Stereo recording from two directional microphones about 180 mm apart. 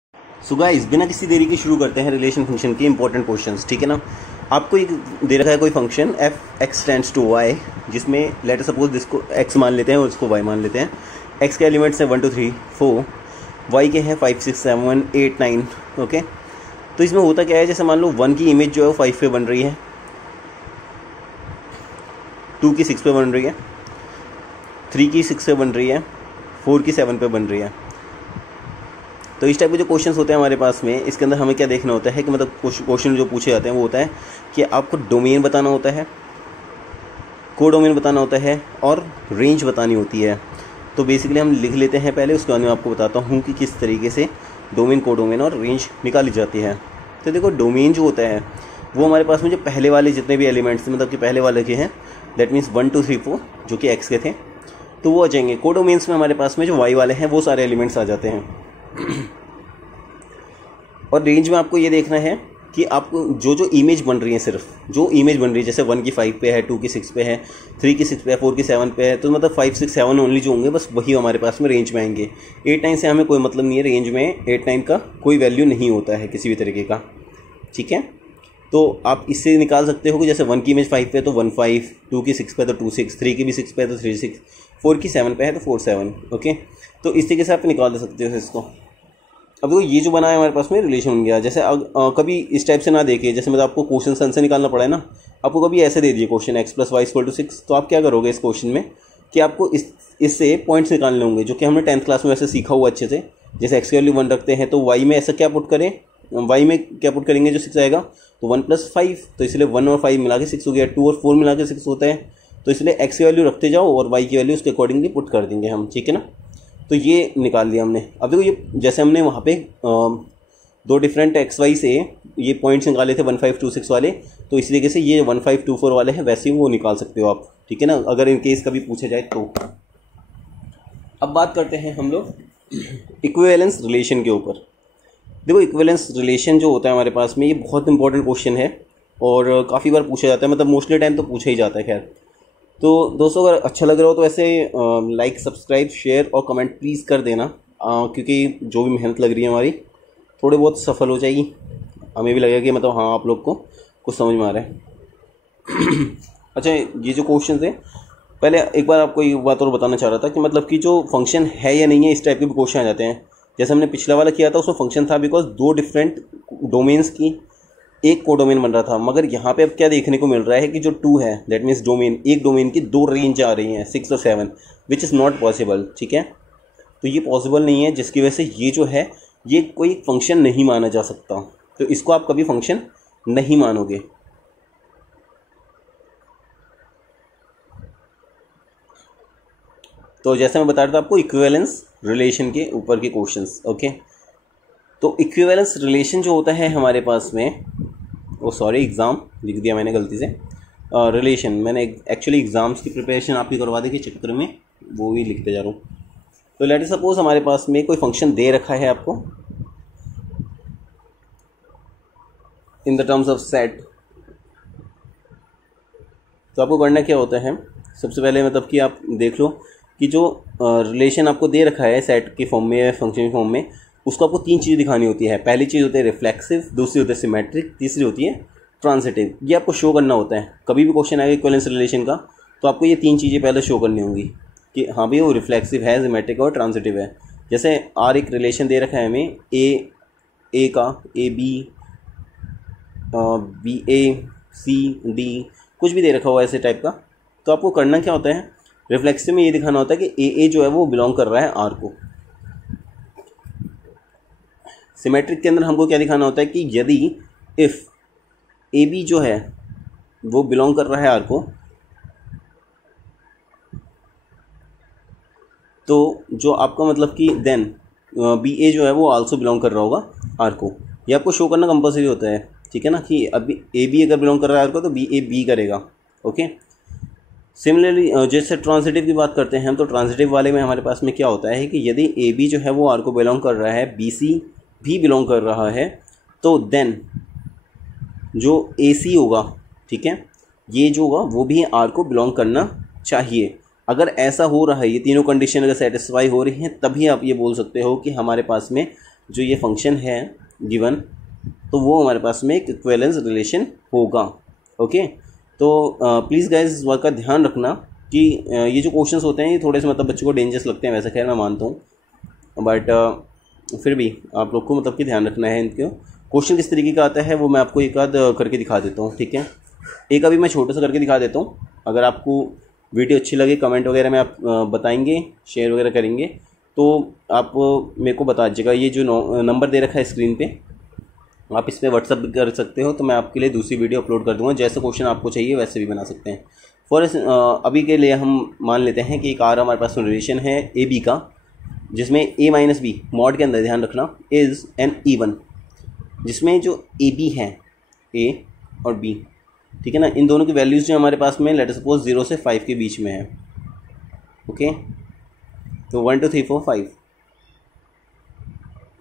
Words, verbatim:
So guys, बिना किसी देरी के शुरू करते हैं रिलेशन फंक्शन के इंपॉर्टेंट क्वेश्चंस, ठीक है ना। आपको एक दे रखा है कोई function F x tends to Y, जिसमें लेट सपोज जिसको एक्स मान लेते हैं और उसको वाई मान लेते हैं। एक्स के एलिमेंट्स हैं one two three four, Y के हैं five six seven eight nine, okay. तो इसमें होता क्या है, जैसे मान लो वन की इमेज जो है वो फाइव पे बन रही है, टू की सिक्स पे बन रही है, थ्री की सिक्स पे बन रही है, फोर की सेवन पे बन रही है। तो इस टाइप के जो क्वेश्चंस होते हैं हमारे पास में, इसके अंदर हमें क्या देखना होता है कि मतलब क्वेश्चन जो पूछे जाते हैं वो होता है कि आपको डोमेन बताना होता है, कोडोमेन बताना होता है और रेंज बतानी होती है। तो बेसिकली हम लिख लेते हैं पहले, उसके बाद मैं आपको बताता हूँ कि किस तरीके से डोमेन, कोडोमेन और रेंज निकाली जाती है। तो देखो, डोमेन जो होता है वो हमारे पास में जो पहले वाले जितने भी एलिमेंट्स मतलब कि पहले वाले के हैं, that means one two three four जो कि एक्स के थे, तो वो आ जाएंगे। कोडोमेन्स में हमारे पास में जो वाई वाले हैं वो सारे एलिमेंट्स आ जाते हैं। और रेंज में आपको ये देखना है कि आपको जो जो इमेज बन रही है, सिर्फ जो इमेज बन रही है, जैसे वन की फाइव पे है, टू की सिक्स पे है, थ्री की सिक्स पे है, फोर की सेवन पे है, तो मतलब फाइव सिक्स सेवन ओनली जो होंगे बस वही हमारे पास में रेंज में आएंगे। एट नाइन से हमें कोई मतलब नहीं है, रेंज में एट नाइन का कोई वैल्यू नहीं होता है किसी भी तरीके का, ठीक है। तो आप इससे निकाल सकते हो कि जैसे वन की इमेज फाइव पे तो वन फाइव, टू की सिक्स पे तो टू सिक्स, थ्री की भी सिक्स पे तो थ्री सिक्स, फोर की सेवन पे है तो फोर सेवन, ओके। तो इस तरीके से आप निकाल सकते हो इसको। अब देखो, ये जो बना है हमारे पास में रिलेशन बन गया। जैसे अग, आ, कभी इस टाइप से ना देखे, जैसे मतलब आपको क्वेश्चन सन से निकालना पड़ा है ना, आपको कभी ऐसे दे दिए question x plus Y equal to six, तो आप क्या करोगे इस क्वेश्चन में कि आपको इस इससे पॉइंट्स निकालने होंगे, जो कि हमने टेंथ क्लास में वैसे सीखा हुआ अच्छे से। जैसे एक्स की वैल्यू वन रखते हैं तो वाई में ऐसा क्या पुट करें, वाई में क्या पुट करेंगे जो सिक्स आएगा, तो वन प्लस फाइव, तो इसलिए वन और फाइव मिला के सिक्स हो गया, टू और फोर मिला के सिक्स होता है, तो इसलिए एक्स की वैल्यू रखते जाओ और वाई की वैल्यू उसके अकॉर्डिंगली पुट कर देंगे हम, ठीक है ना। तो ये निकाल लिया हमने। अब देखो, ये जैसे हमने वहाँ पे आ, दो डिफरेंट एक्स वाई से ये पॉइंट्स निकाले थे वन फाइव टू सिक्स वाले, तो इस तरीके से ये वन फाइव टू फोर वाले हैं, वैसे ही वो निकाल सकते हो आप, ठीक है ना, अगर इन केस कभी पूछा जाए तो। अब बात करते हैं हम लोग इक्विवेलेंस रिलेशन के ऊपर। देखो, इक्विवेलेंस रिलेशन जो होता है हमारे पास में, ये बहुत इंपॉर्टेंट क्वेश्चन है और काफ़ी बार पूछा जाता है, मतलब मोस्टली टाइम तो पूछा ही जाता है। खैर, तो दोस्तों, अगर अच्छा लग रहा हो तो ऐसे लाइक, सब्सक्राइब, शेयर और कमेंट प्लीज़ कर देना, आ, क्योंकि जो भी मेहनत लग रही है हमारी थोड़े बहुत सफल हो जाएगी, हमें भी लगेगा कि मतलब हाँ आप लोग को कुछ समझ में आ रहा है। अच्छा, ये जो क्वेश्चन थे, पहले एक बार आपको एक बात और बताना चाह रहा था कि मतलब कि जो फंक्शन है या नहीं है, इस टाइप के भी क्वेश्चन आ जाते हैं। जैसे हमने पिछला वाला किया था, उसमें फंक्शन था बिकॉज दो डिफरेंट डोमेन्स की एक कोडोमेन बन रहा था, मगर यहाँ पे अब क्या देखने को मिल रहा है कि जो टू है, दैट मीन्स डोमेन, एक डोमेन की दो रेंज आ रही हैं, सिक्स और seven, which is not possible, ठीक है। तो ये पॉसिबल नहीं है, जिसकी वजह से ये जो है ये कोई फंक्शन नहीं माना जा सकता। तो इसको आप कभी फंक्शन नहीं मानोगे। तो जैसे मैं बता रहा था आपको इक्विवेलेंस रिलेशन के ऊपर के क्वेश्चंस। ओके, तो इक्विवेलेंस रिलेशन जो होता है हमारे पास में, वो सॉरी एग्ज़ाम लिख दिया मैंने गलती से, रिलेशन uh, मैंने एक्चुअली एग्ज़ाम्स की प्रिपरेशन आपकी करवा दी के चक्कर में वो ही लिखते जा रहा हूँ। तो लेट अस सपोज हमारे पास में कोई फंक्शन दे रखा है आपको in the terms of set. तो आपको करना क्या होता है, सबसे पहले मतलब कि आप देख लो कि जो रिलेशन uh, आपको दे रखा है सेट के फॉर्म में या फंक्शन के फॉर्म में, उसको आपको तीन चीज़ें दिखानी होती है। पहली चीज़ होती है रिफ्लेक्सिव, दूसरी होती है सिमेट्रिक, तीसरी होती है ट्रांजिटिव। ये आपको शो करना होता है। कभी भी क्वेश्चन आएगा इक्विवेलेंस रिलेशन का तो आपको ये तीन चीज़ें पहले शो करनी होंगी कि हाँ भाई वो रिफ्लेक्सिव है, सिमेट्रिक और ट्रांजिटिव है। जैसे आर एक रिलेशन दे रखा है हमें ए ए का, A B B A C D, कुछ भी दे रखा हुआ ऐसे टाइप का। तो आपको करना क्या होता है, रिफ्लेक्सिव में ये दिखाना होता है कि ए ए जो है वो बिलोंग कर रहा है आर को। सिमेट्रिक के अंदर हमको क्या दिखाना होता है कि यदि इफ़ ए बी जो है वो बिलोंग कर रहा है आर को, तो जो आपका मतलब कि देन बी ए जो है वो आल्सो बिलोंग कर रहा होगा आर को। ये आपको शो करना कंपलसरी होता है, ठीक है ना, कि अभी ए बी अगर बिलोंग कर रहा है आर को तो बी ए बी करेगा। ओके, सिमिलरली जैसे ट्रांजिटिव की बात करते हैं हम, तो ट्रांजिटिव वाले में हमारे पास में क्या होता है कि यदि ए बी जो है वो आर को बिलोंग कर रहा है, बी सी भी बिलोंग कर रहा है, तो देन जो ए सी होगा, ठीक है, ये जो होगा वो भी आर को बिलोंग करना चाहिए। अगर ऐसा हो रहा है, ये तीनों कंडीशन अगर सेटिस्फाई हो रही हैं, तभी आप ये बोल सकते हो कि हमारे पास में जो ये फंक्शन है गिवन, तो वो हमारे पास में एक इक्विवेलेंस रिलेशन होगा। ओके, तो प्लीज़ गाइज इस बात का ध्यान रखना कि uh, ये जो क्वेश्चंस होते हैं ये थोड़े से मतलब बच्चों को डेंजरस लगते हैं, वैसे खैर मैं मानता हूँ, बट uh, फिर भी आप लोग को मतलब कि ध्यान रखना है। इनके क्वेश्चन किस तरीके का आता है वो मैं आपको एक आध करके दिखा देता हूँ, ठीक है। एक अभी मैं छोटा सा करके दिखा देता हूँ। अगर आपको वीडियो अच्छी लगे कमेंट वगैरह में आप बताएंगे, शेयर वगैरह करेंगे, तो आप मेरे को बता दीजिएगा। ये जो नंबर दे रखा है स्क्रीन पे, आप इस पर व्हाट्सअप कर सकते हो, तो मैं आपके लिए दूसरी वीडियो अपलोड कर दूँगा। जैसे क्वेश्चन आपको चाहिए वैसे भी बना सकते हैं। फॉर अभी के लिए हम मान लेते हैं कि एक आर हमारे पास रिलेशन है ए बी का, जिसमें ए माइनस बी मॉड के अंदर ध्यान रखना इज़ एन इवन, जिसमें जो ए बी है, ए और बी, ठीक है ना, इन दोनों की वैल्यूज़ जो हमारे पास में लेट सपोज जीरो से फाइव के बीच में है। ओके, तो one two three four five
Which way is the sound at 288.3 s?
Centre (ahead or behind).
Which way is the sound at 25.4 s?
5° left (ahead or behind).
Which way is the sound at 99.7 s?
5° left (ahead or behind).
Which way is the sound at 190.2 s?
Centre (ahead or behind).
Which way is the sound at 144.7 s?
5° left (ahead or behind).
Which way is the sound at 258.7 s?
Centre (ahead or behind).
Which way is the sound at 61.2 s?
Centre (ahead or behind).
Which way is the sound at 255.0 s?
Centre (ahead or behind).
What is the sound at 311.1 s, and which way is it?
Speech, centre (ahead or behind).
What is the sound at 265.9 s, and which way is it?
Speech, centre (ahead or behind).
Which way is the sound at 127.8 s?
35° right (ahead or behind).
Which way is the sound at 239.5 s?
Centre (ahead or behind).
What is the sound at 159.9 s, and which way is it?
Speech, centre (ahead or behind).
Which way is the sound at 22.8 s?
5° left (ahead or behind).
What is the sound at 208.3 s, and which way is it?
Speech, 65° left (ahead or behind).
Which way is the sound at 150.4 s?
10° left (ahead or behind).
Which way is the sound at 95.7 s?
5° left (ahead or behind).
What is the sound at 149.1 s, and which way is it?
Speech, 5° left (ahead or behind).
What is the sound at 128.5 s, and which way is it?
Speech, 10° left (ahead or behind).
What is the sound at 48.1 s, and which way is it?
A man's voice, 10° left (ahead or behind).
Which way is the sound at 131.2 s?
20° left (ahead or behind).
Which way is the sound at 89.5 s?
5° left (ahead or behind).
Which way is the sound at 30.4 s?
10° left (ahead or behind).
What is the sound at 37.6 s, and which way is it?
A man's voice, 5° left (ahead or behind).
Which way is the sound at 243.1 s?
Centre (ahead or behind).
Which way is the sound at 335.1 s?
Centre (ahead or behind).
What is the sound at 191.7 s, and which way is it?
Speech, 5° left (ahead or behind).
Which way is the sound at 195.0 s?
5° left (ahead or behind).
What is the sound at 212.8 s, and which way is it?
Speech, 5° left (ahead or behind).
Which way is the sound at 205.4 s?
5° left (ahead or behind).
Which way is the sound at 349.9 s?
5° left (ahead or behind).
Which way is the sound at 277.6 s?
Centre (ahead or behind).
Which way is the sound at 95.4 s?
5° left (ahead or behind).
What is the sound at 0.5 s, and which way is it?
Speech, 25° left (ahead or behind).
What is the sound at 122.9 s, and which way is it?
Speech, 35° right (ahead or behind).